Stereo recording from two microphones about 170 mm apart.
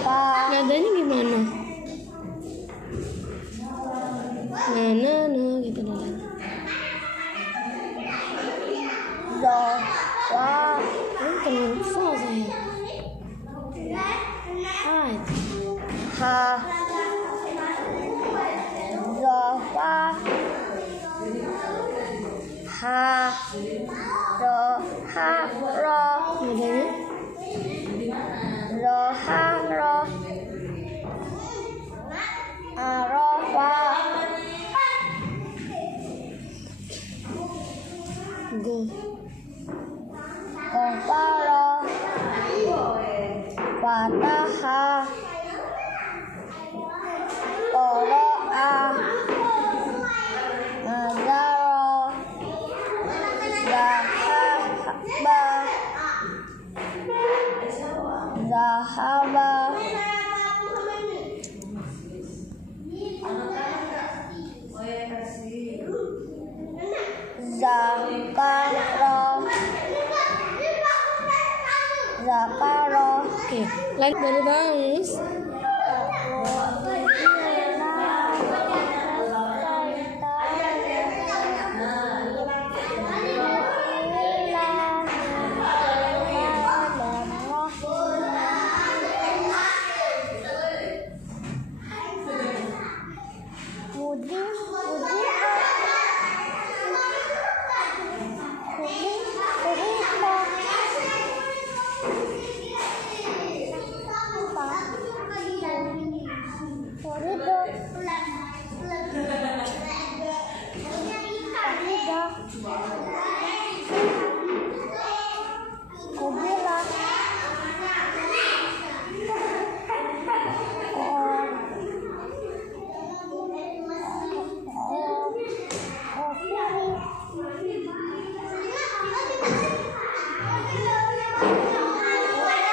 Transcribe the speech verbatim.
Nadanya gimana? Nah, nah, nah, gitu nadanya. Do, la. Ini kan fa saya. Hai. Ha. Do, fa. Ha. Do, ha, ro. Nadanya? Do, ha, ro. A, ro, fa. Go. Go, fa, ro. Fa, ta, ha. Go, ro, a. Na, da, ro. Da, ha, ba. Da, ha, ba. Zakaro. Zakaro. Oke, like dari Bangus.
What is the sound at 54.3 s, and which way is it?
Child singing, 15° right (ahead or behind).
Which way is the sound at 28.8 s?
15° right (ahead or behind).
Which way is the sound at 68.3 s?
15° right (ahead or behind).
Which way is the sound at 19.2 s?
15° right (ahead or behind).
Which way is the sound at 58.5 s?
20° right (ahead or behind).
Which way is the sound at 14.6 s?
45° right (ahead or behind).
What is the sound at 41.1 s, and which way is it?
Music, 20° right (ahead or behind).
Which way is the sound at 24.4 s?
10° right (ahead or behind).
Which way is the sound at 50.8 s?
20° right (ahead or behind).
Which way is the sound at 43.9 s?
20° right (ahead or behind).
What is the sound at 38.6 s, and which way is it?
Child singing, 45° right (ahead or behind).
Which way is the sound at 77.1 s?
65° left (ahead or behind).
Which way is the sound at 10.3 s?
20° right (ahead or behind).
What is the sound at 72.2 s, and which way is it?
Music, 15° right (ahead or behind).